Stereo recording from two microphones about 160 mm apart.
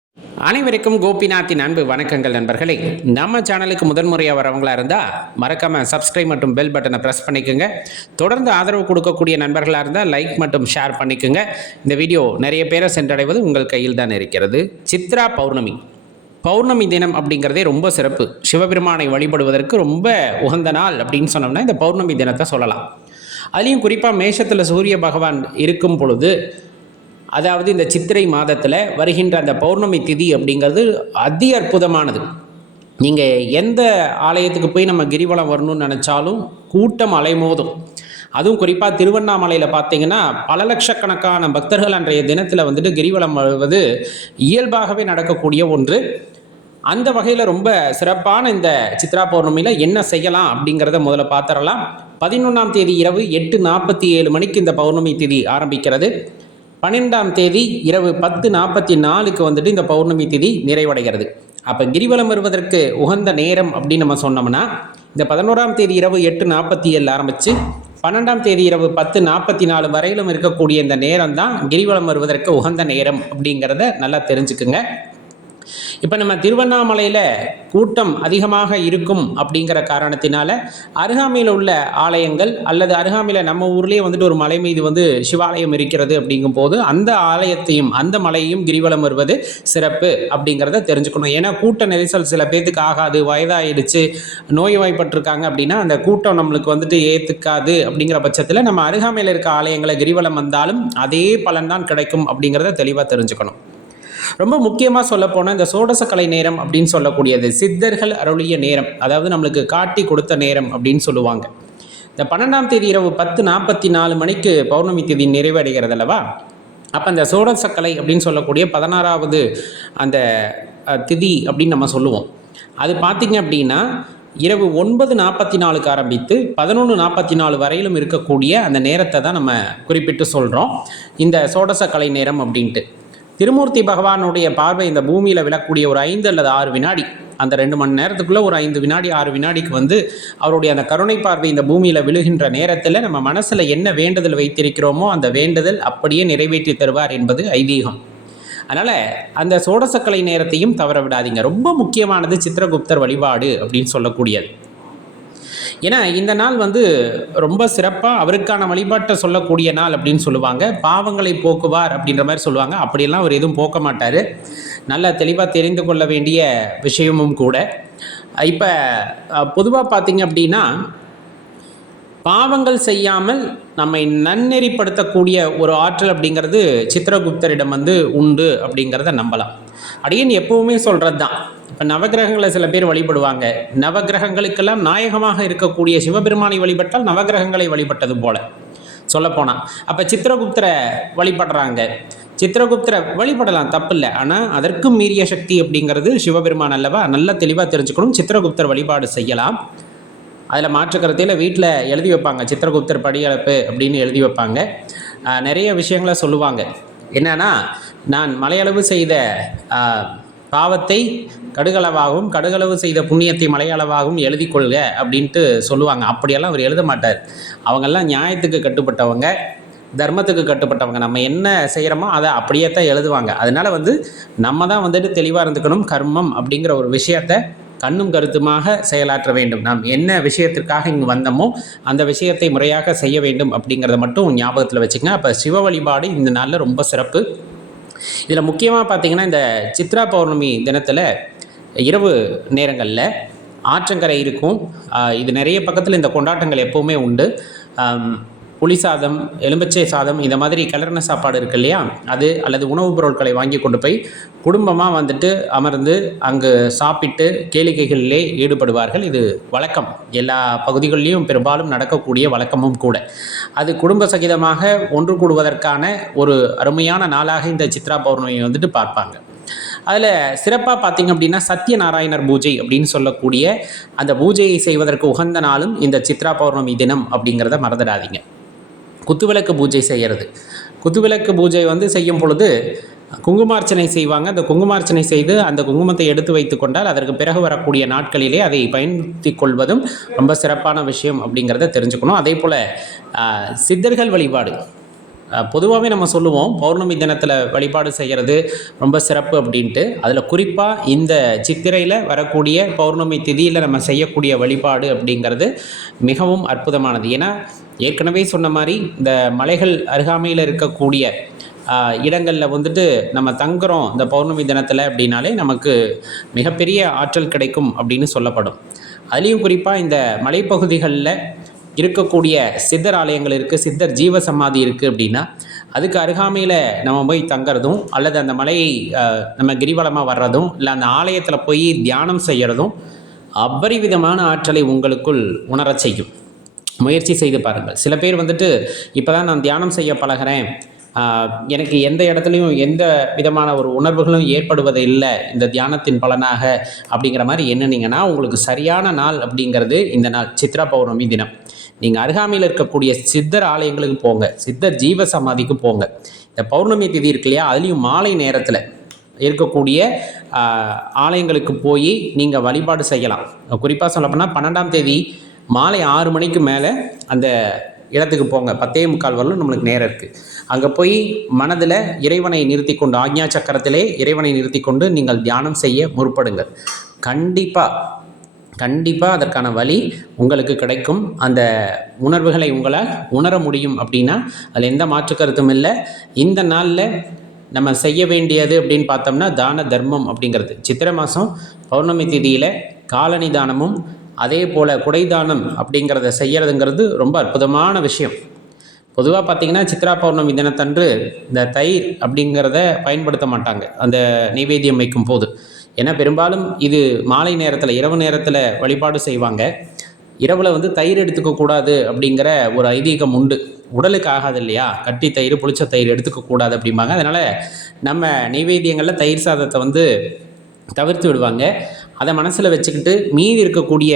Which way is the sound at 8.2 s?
75° right (ahead or behind).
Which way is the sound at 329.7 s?
30° right (ahead or behind).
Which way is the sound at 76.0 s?
35° right (ahead or behind).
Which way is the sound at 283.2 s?
30° right (ahead or behind).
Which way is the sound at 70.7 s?
40° right (ahead or behind).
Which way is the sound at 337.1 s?
35° right (ahead or behind).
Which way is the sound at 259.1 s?
35° right (ahead or behind).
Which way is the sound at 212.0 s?
25° right (ahead or behind).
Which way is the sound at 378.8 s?
25° right (ahead or behind).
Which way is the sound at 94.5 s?
40° right (ahead or behind).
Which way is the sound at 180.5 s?
25° right (ahead or behind).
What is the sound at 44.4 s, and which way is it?
A man's voice, 50° right (ahead or behind).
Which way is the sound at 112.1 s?
35° right (ahead or behind).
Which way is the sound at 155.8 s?
30° right (ahead or behind).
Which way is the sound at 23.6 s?
50° right (ahead or behind).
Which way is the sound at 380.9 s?
20° right (ahead or behind).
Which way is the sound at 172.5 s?
30° right (ahead or behind).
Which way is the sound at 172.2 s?
45° right (ahead or behind).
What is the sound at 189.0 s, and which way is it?
Speech, 30° right (ahead or behind).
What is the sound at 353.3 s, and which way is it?
A man's voice, 40° right (ahead or behind).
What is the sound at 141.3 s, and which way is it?
A man's voice, 25° right (ahead or behind).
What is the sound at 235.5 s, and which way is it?
A man's voice, 35° right (ahead or behind).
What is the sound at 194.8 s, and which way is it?
A man's voice, 30° right (ahead or behind).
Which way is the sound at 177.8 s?
40° right (ahead or behind).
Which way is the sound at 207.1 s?
20° right (ahead or behind).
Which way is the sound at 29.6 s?
55° right (ahead or behind).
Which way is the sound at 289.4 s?
25° right (ahead or behind).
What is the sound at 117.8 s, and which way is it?
A man's voice, 35° right (ahead or behind).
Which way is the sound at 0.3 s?
75° right (ahead or behind).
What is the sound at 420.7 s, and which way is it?
Speech, 45° right (ahead or behind).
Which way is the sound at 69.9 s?
30° right (ahead or behind).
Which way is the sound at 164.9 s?
30° right (ahead or behind).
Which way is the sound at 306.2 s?
45° right (ahead or behind).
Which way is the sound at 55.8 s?
30° right (ahead or behind).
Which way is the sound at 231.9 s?
35° right (ahead or behind).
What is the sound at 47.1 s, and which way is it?
A man's voice, 35° right (ahead or behind).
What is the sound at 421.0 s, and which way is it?
A man's voice, 35° right (ahead or behind).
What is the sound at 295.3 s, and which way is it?
A man's voice, 30° right (ahead or behind).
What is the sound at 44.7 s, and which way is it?
A man's voice, 35° right (ahead or behind).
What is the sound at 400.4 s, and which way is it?
A man's voice, 25° right (ahead or behind).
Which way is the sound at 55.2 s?
55° right (ahead or behind).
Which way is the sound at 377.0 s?
25° right (ahead or behind).